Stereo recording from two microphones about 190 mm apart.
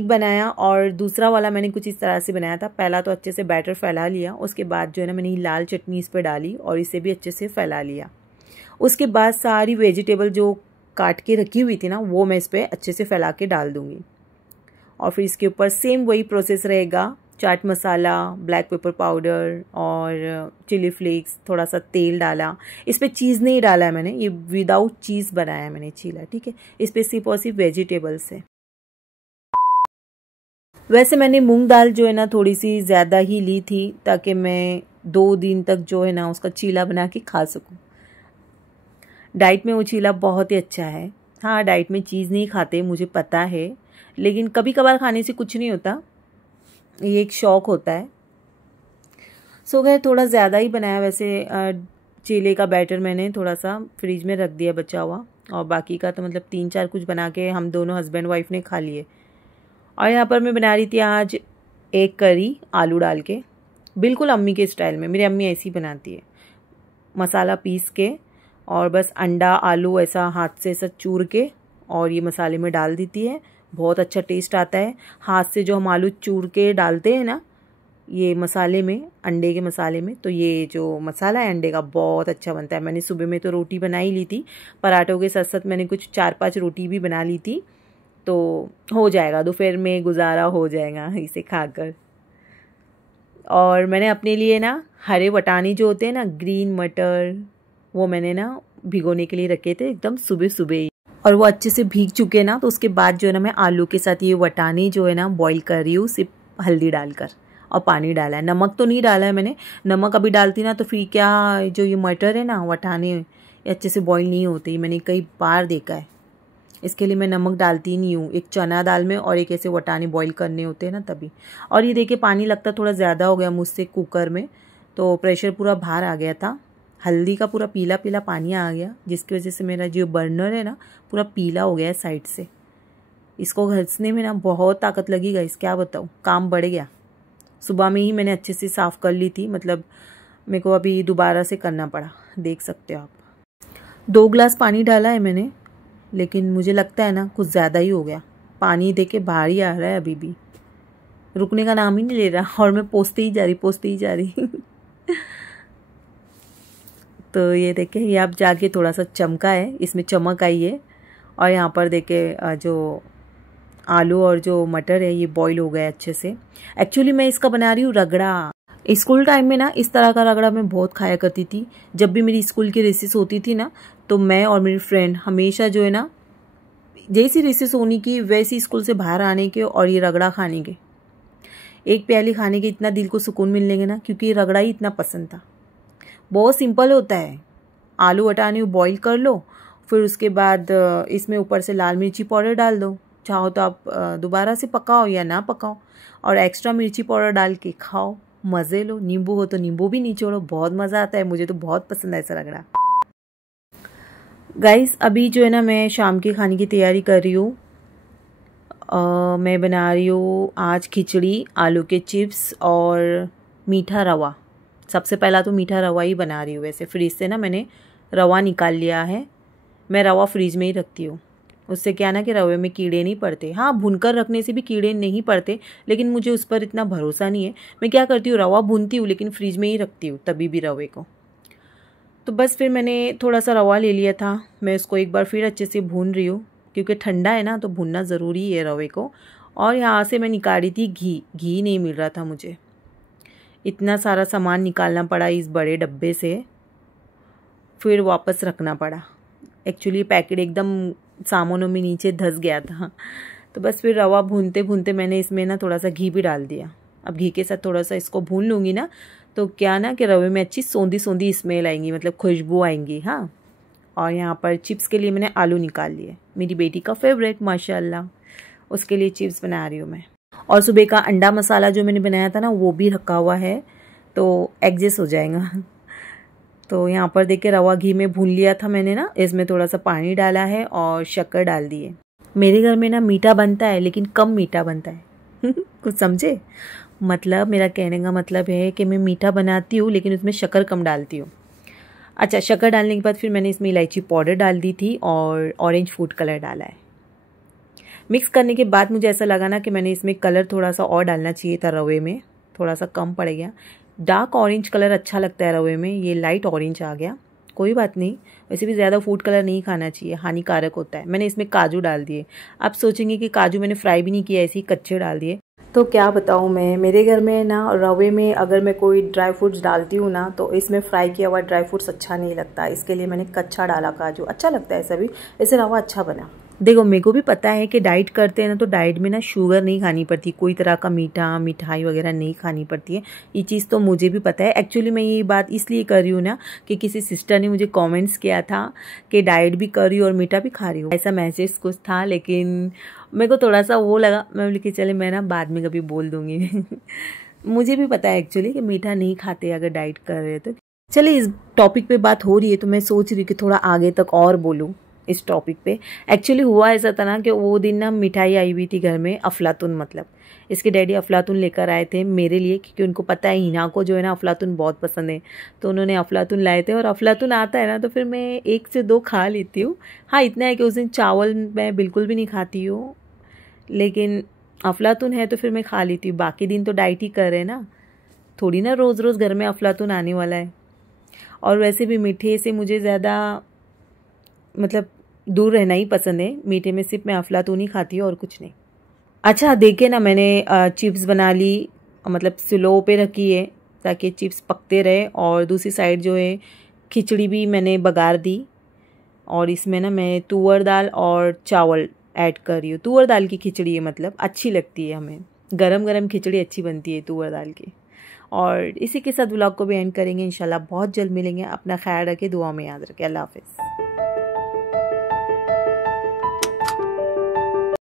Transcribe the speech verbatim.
बनाया और दूसरा वाला मैंने कुछ इस तरह से बनाया था। पहला तो अच्छे से बैटर फैला लिया, उसके बाद जो है ना मैंने लाल चटनी इस पर डाली और इसे भी अच्छे से फैला लिया। उसके बाद सारी वेजिटेबल जो काट के रखी हुई थी ना वो मैं इस पर अच्छे से फैला के डाल दूँगी। और फिर इसके ऊपर सेम वही प्रोसेस रहेगा, chaat masala, black pepper powder और चिली फ्लेक्स, थोड़ा सा तेल डाला। इस पर चीज़ नहीं डाला है मैंने, ये विदाउट चीज़ बनाया है मैंने चीला, ठीक है। इस पर सिर्फ और सिर्फ वेजिटेबल्स है। वैसे मैंने मूंग दाल जो है ना थोड़ी सी ज़्यादा ही ली थी ताकि मैं दो दिन तक जो है ना उसका चीला बना के खा सकूं। डाइट में वो चीला बहुत ही अच्छा है। हाँ, डाइट में चीज़ नहीं खाते मुझे पता है, लेकिन कभी कभार खाने से कुछ नहीं होता, ये एक शौक़ होता है। सो गए थोड़ा ज़्यादा ही बनाया। वैसे चीले का बैटर मैंने थोड़ा सा फ्रिज में रख दिया बचा हुआ, और बाकी का तो मतलब तीन चार कुछ बना के हम दोनों हस्बैंड वाइफ ने खा लिए। और यहाँ पर मैं बना रही थी आज एक करी आलू डाल के, बिल्कुल अम्मी के स्टाइल में। मेरी अम्मी ऐसी बनाती है, मसाला पीस के और बस अंडा आलू ऐसा हाथ से ऐसा चूर के और ये मसाले में डाल देती है। बहुत अच्छा टेस्ट आता है। हाथ से जो हम आलू चूर के डालते हैं ना ये मसाले में, अंडे के मसाले में, तो ये जो मसाला है अंडे का बहुत अच्छा बनता है। मैंने सुबह में तो रोटी बना ही ली थी, पराठों के साथ साथ मैंने कुछ चार पांच रोटी भी बना ली थी, तो हो जाएगा, दोपहर में गुजारा हो जाएगा इसे खाकर। और मैंने अपने लिए ना हरे वटाने जो होते हैं ना, ग्रीन मटर, वो मैंने ना भिगोने के लिए रखे थे एकदम सुबह सुबह ही, और वो अच्छे से भीग चुके ना। तो उसके बाद जो है ना मैं आलू के साथ ये वटाने जो है ना बॉईल कर रही हूँ, सिर्फ हल्दी डालकर और पानी डाला है। नमक तो नहीं डाला है मैंने, नमक अभी डालती ना तो फिर क्या जो ये मटर है ना वटाने अच्छे से बॉईल नहीं होते, मैंने कई बार देखा है। इसके लिए मैं नमक डालती नहीं हूँ, एक चना दाल में और एक ऐसे वटाने बॉईल करने होते हैं ना तभी। और ये देखिए पानी लगता थोड़ा ज़्यादा हो गया मुझसे कुकर में, तो प्रेशर पूरा बाहर आ गया था, हल्दी का पूरा पीला पीला पानी आ गया, जिसकी वजह से मेरा जो बर्नर है ना पूरा पीला हो गया है साइड से। इसको घसने में ना बहुत ताकत लगी गाइस, क्या बताऊँ, काम बढ़ गया। सुबह में ही मैंने अच्छे से साफ़ कर ली थी, मतलब मेरे को अभी दोबारा से करना पड़ा, देख सकते हो आप। दो गिलास पानी डाला है मैंने, लेकिन मुझे लगता है ना कुछ ज़्यादा ही हो गया। पानी देख के बाहर ही आ रहा है, अभी भी रुकने का नाम ही नहीं ले रहा, और मैं पोंछते ही जा रही पोंछते ही जा रही तो ये देखें, ये आप जाके थोड़ा सा चमका है, इसमें चमक आई है। और यहाँ पर देखें जो आलू और जो मटर है ये बॉईल हो गए अच्छे से। एक्चुअली मैं इसका बना रही हूँ रगड़ा। स्कूल टाइम में ना इस तरह का रगड़ा मैं बहुत खाया करती थी। जब भी मेरी स्कूल की रेसिस होती थी ना, तो मैं और मेरी फ्रेंड हमेशा जो है ना, जैसी रेसिस होने की वैसी स्कूल से बाहर आने के और ये रगड़ा खाने के, एक प्याली खाने के इतना दिल को सुकून मिलेंगे ना, क्योंकि ये रगड़ा ही इतना पसंद था। बहुत सिंपल होता है, आलू वटाने बॉईल कर लो, फिर उसके बाद इसमें ऊपर से लाल मिर्ची पाउडर डाल दो, चाहो तो आप दोबारा से पकाओ या ना पकाओ, और एक्स्ट्रा मिर्ची पाउडर डाल के खाओ, मज़े लो। नींबू हो तो नींबू भी निचोड़ो, बहुत मज़ा आता है। मुझे तो बहुत पसंद है ऐसा रगड़ा। गाइस अभी जो है ना मैं शाम के खाने की तैयारी कर रही हूँ। मैं बना रही हूँ आज खिचड़ी, आलू के चिप्स और मीठा रवा। सबसे पहला तो मीठा रवा ही बना रही हूँ। वैसे फ्रीज से ना मैंने रवा निकाल लिया है। मैं रवा फ्रीज में ही रखती हूँ, उससे क्या ना कि रवे में कीड़े नहीं पड़ते। हाँ, भूनकर रखने से भी कीड़े नहीं पड़ते, लेकिन मुझे उस पर इतना भरोसा नहीं है। मैं क्या करती हूँ, रवा भूनती हूँ लेकिन फ्रीज में ही रखती हूँ तभी भी रवे को। तो बस फिर मैंने थोड़ा सा रवा ले लिया था, मैं उसको एक बार फिर अच्छे से भून रही हूँ क्योंकि ठंडा है ना, तो भूनना ज़रूरी है रवे को। और यहाँ से मैं निकाली थी घी, घी नहीं मिल रहा था मुझे। इतना सारा सामान निकालना पड़ा इस बड़े डब्बे से, फिर वापस रखना पड़ा। एक्चुअली पैकेट एकदम सामानों में नीचे धंस गया था। तो बस फिर रवा भूनते भूनते मैंने इसमें ना थोड़ा सा घी भी डाल दिया। अब घी के साथ थोड़ा सा इसको भून लूँगी ना, तो क्या ना कि रवे में अच्छी सौंधी सौंधी स्मेल आएंगी, मतलब खुशबू आएंगी। हाँ, और यहाँ पर चिप्स के लिए मैंने आलू निकाल लिए, मेरी बेटी का फेवरेट माशाल्लाह, उसके लिए चिप्स बना रही हूँ मैं। और सुबह का अंडा मसाला जो मैंने बनाया था ना, वो भी रखा हुआ है, तो एडजस्ट हो जाएगा। तो यहाँ पर देखिए रवा घी में भून लिया था मैंने ना, इसमें थोड़ा सा पानी डाला है और शक्कर डाल दी है। मेरे घर में ना मीठा बनता है लेकिन कम मीठा बनता है कुछ समझे? मतलब मेरा कहने का मतलब है कि मैं मीठा बनाती हूँ लेकिन उसमें शक्कर कम डालती हूँ। अच्छा, शक्कर डालने के बाद फिर मैंने इसमें इलायची पाउडर डाल दी थी और ऑरेंज फूड कलर डाला है। मिक्स करने के बाद मुझे ऐसा लगा ना कि मैंने इसमें कलर थोड़ा सा और डालना चाहिए था, रवे में थोड़ा सा कम पड़ गया। डार्क ऑरेंज कलर अच्छा लगता है रवे में, ये लाइट ऑरेंज आ गया। कोई बात नहीं, वैसे भी ज़्यादा फूड कलर नहीं खाना चाहिए, हानिकारक होता है। मैंने इसमें काजू डाल दिए। आप सोचेंगे कि काजू मैंने फ्राई भी नहीं किया, ऐसे ही कच्चे डाल दिए। तो क्या बताऊँ मैं, मेरे घर में ना रवे में अगर मैं कोई ड्राई फ्रूट्स डालती हूँ ना, तो इसमें फ्राई किया हुआ ड्राई फ्रूट्स अच्छा नहीं लगता। इसके लिए मैंने कच्चा डाला काजू, अच्छा लगता है सभी, ऐसे रवा अच्छा बना। देखो मेरे को भी पता है कि डाइट करते हैं ना, तो डाइट में ना शुगर नहीं खानी पड़ती, कोई तरह का मीठा मिठाई वगैरह नहीं खानी पड़ती है। ये चीज़ तो मुझे भी पता है। एक्चुअली मैं ये बात इसलिए कर रही हूँ ना कि किसी सिस्टर ने मुझे कमेंट्स किया था कि डाइट भी कर रही हूँ और मीठा भी खा रही हूँ, ऐसा मैसेज कुछ था, लेकिन मेरे को थोड़ा सा वो लगा, मैं बोली कि चले मैं ना बाद में कभी बोल दूँगी मुझे भी पता है एक्चुअली कि मीठा नहीं खाते अगर डाइट कर रहे तो। चलिए, इस टॉपिक पे बात हो रही है तो मैं सोच रही हूँ कि थोड़ा आगे तक और बोलूँ इस टॉपिक पे। एक्चुअली हुआ ऐसा था ना कि वो दिन ना मिठाई आई हुई थी घर में, अफलातून, मतलब इसके डैडी अफलातून लेकर आए थे मेरे लिए, क्योंकि उनको पता है हिना को जो है ना अफलातून बहुत पसंद है, तो उन्होंने अफलातून लाए थे। और अफलातून आता है ना तो फिर मैं एक से दो खा लेती हूँ। हाँ, इतना है कि उस दिन चावल मैं बिल्कुल भी नहीं खाती हूँ, लेकिन अफलातून है तो फिर मैं खा लेती हूँ। बाकी दिन तो डाइट ही कर रहे हैं ना, थोड़ी ना रोज़ रोज़ घर में अफलातून आने वाला है। और वैसे भी मीठे से मुझे ज़्यादा मतलब दूर रहना ही पसंद है। मीठे में सिर्फ मैं अफलातून ही खाती हूँ और कुछ नहीं। अच्छा देखिए ना, मैंने चिप्स बना ली, मतलब स्लो पे रखी है ताकि चिप्स पकते रहे। और दूसरी साइड जो है खिचड़ी भी मैंने बघार दी, और इसमें ना मैं तुअर दाल और चावल ऐड कर रही हूँ। तुअर दाल की खिचड़ी है, मतलब अच्छी लगती है हमें, गरम गरम खिचड़ी अच्छी बनती है तुअर दाल की। और इसी के साथ व्लॉग को भी एंड करेंगे इंशाल्लाह। बहुत जल्द मिलेंगे, अपना ख्याल रखें, दुआ में याद रखें। अल्लाह हाफिज़।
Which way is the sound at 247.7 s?
Centre (ahead or behind).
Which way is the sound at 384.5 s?
15° right (ahead or behind).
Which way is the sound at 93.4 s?
10° right (ahead or behind).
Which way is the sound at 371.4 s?
10° right (ahead or behind).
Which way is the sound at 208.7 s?
5° right (ahead or behind).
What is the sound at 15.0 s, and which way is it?
Speech, 10° right (ahead or behind).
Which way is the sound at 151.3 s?
15° right (ahead or behind).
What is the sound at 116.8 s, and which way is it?
A woman's voice, 15° right (ahead or behind).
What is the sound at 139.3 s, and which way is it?
A woman's voice, 10° right (ahead or behind).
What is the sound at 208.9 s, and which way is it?
Speech, 5° right (ahead or behind).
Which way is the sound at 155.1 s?
10° right (ahead or behind).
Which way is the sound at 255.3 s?
10° right (ahead or behind).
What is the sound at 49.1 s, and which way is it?
A woman's voice, 20° right (ahead or behind).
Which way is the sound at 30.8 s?
15° right (ahead or behind).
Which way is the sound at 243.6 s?
5° right (ahead or behind).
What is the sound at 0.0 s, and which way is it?
Speech, 15° right (ahead or behind).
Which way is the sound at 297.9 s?
10° right (ahead or behind).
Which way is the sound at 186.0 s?
15° right (ahead or behind).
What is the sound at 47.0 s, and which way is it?
A woman's voice, 15° right (ahead or behind).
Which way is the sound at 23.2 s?
15° right (ahead or behind).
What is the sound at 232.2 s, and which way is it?
Speech, 5° right (ahead or behind).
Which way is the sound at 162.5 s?
15° right (ahead or behind).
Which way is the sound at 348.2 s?
15° right (ahead or behind).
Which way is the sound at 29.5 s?
Centre (ahead or behind).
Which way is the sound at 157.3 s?
10° right (ahead or behind).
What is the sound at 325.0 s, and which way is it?
Speech, 15° right (ahead or behind).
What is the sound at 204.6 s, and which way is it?
Speech, 10° right (ahead or behind).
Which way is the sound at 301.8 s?
10° right (ahead or behind).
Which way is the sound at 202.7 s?
Centre (ahead or behind).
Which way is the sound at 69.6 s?
10° right (ahead or behind).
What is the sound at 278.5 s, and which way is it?
A woman's voice, 10° right (ahead or behind).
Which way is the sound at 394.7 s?
5° right (ahead or behind).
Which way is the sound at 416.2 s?
Centre (ahead or behind).